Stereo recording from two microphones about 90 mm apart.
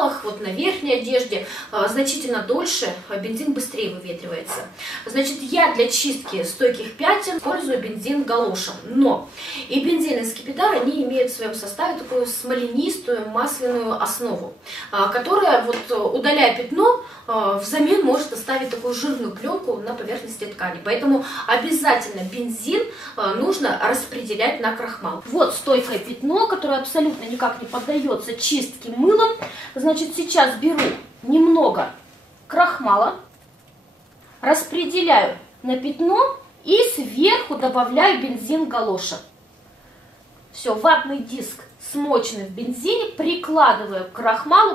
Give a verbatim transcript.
Вот на верхней одежде значительно дольше бензин быстрее выветривается. Значит, я для чистки стойких пятен использую бензин галошем. Но и бензин, и скипидар, они имеют в своем составе такую смоленистую масляную основу, которая, вот, удаляя пятно, взамен может оставить такую жирную пленку на поверхности ткани. Поэтому обязательно бензин нужно распределять на крахмал. Вот стойкое пятно, которое абсолютно никак не поддается чистке мылом. Значит, сейчас беру немного крахмала, распределяю на пятно и сверху добавляю бензин галоша. Все, ватный диск, смоченный в бензине, прикладываю к крахмалу.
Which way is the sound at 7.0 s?
Centre (ahead or behind).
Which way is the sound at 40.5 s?
10° left (ahead or behind).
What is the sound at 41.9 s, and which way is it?
A woman's voice, 10° left (ahead or behind).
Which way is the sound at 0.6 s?
Centre (ahead or behind).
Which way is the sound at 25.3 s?
10° left (ahead or behind).